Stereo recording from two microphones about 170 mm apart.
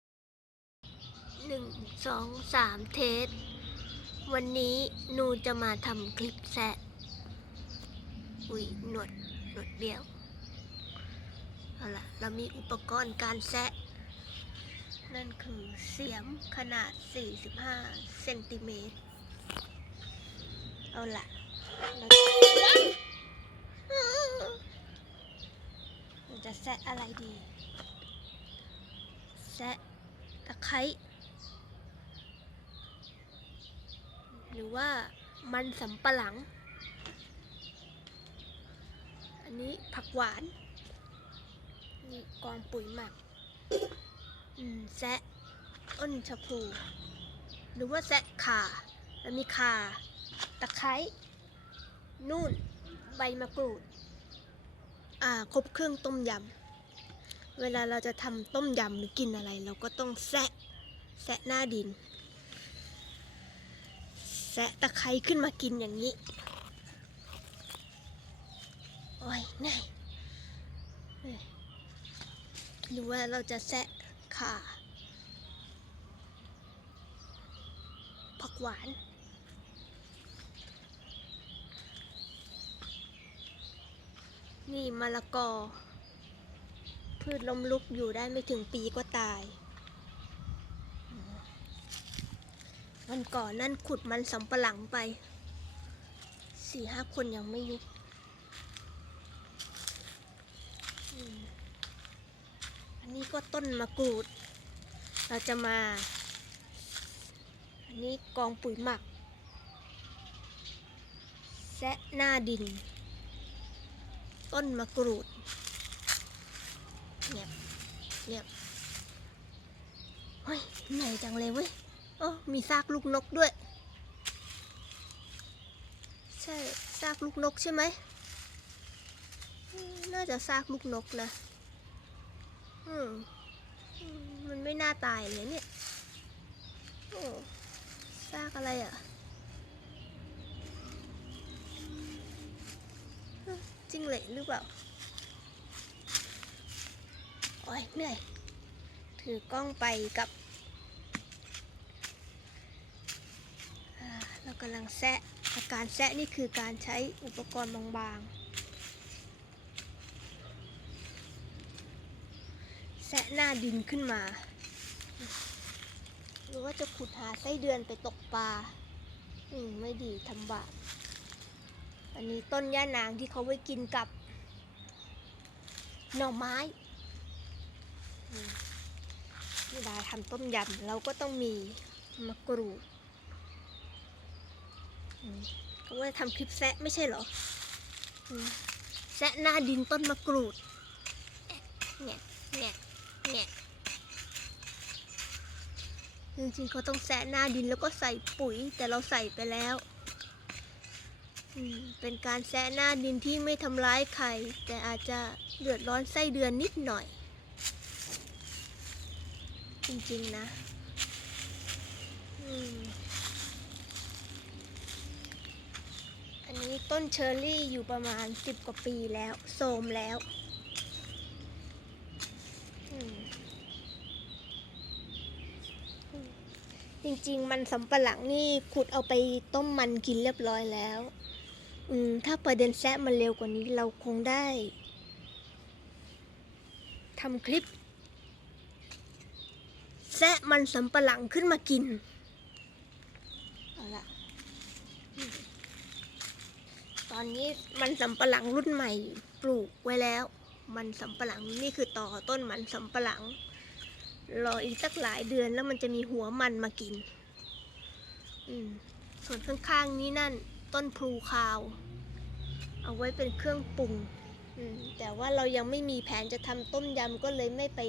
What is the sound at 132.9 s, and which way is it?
Speech, 10° left (ahead or behind).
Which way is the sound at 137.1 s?
5° left (ahead or behind).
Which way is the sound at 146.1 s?
Centre (ahead or behind).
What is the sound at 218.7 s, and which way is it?
Speech, 10° left (ahead or behind).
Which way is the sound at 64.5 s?
20° left (ahead or behind).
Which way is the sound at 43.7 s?
20° right (ahead or behind).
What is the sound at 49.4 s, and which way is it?
Speech, 10° left (ahead or behind).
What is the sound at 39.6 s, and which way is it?
Speech, 20° left (ahead or behind).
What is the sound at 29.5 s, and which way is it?
A woman's voice, 30° left (ahead or behind).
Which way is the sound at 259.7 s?
15° left (ahead or behind).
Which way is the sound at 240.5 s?
25° left (ahead or behind).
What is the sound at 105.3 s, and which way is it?
Speech, 15° left (ahead or behind).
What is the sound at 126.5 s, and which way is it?
Speech, 10° left (ahead or behind).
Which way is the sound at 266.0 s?
10° left (ahead or behind).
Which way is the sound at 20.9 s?
Centre (ahead or behind).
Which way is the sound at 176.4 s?
20° left (ahead or behind).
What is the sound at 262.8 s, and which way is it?
Speech, 15° left (ahead or behind).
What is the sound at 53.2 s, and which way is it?
Speech, 20° left (ahead or behind).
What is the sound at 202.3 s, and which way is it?
Speech, 20° left (ahead or behind).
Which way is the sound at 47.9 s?
25° left (ahead or behind).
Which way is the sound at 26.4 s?
20° left (ahead or behind).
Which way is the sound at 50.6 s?
25° left (ahead or behind).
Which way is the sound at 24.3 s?
15° left (ahead or behind).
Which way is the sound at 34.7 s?
15° left (ahead or behind).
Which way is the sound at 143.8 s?
10° left (ahead or behind).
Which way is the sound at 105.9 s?
Centre (ahead or behind).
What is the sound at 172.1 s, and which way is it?
A woman's voice, 20° left (ahead or behind).